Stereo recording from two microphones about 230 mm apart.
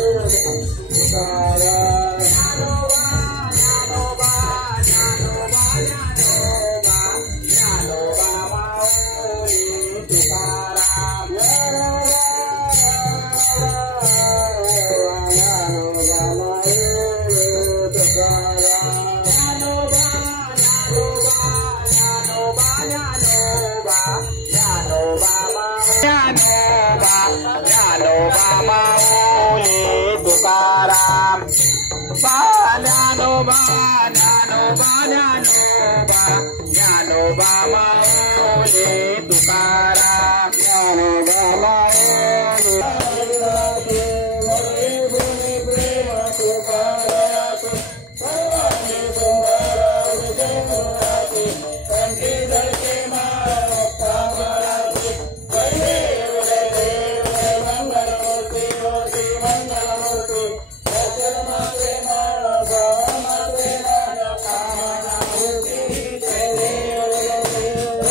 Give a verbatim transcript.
Dnyanoba Dnyanoba Dnyanoba Dnyanoba Mauli Tukaram Dnyanoba Mauli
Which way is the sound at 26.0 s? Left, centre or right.
Left.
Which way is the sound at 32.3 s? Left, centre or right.
Centre.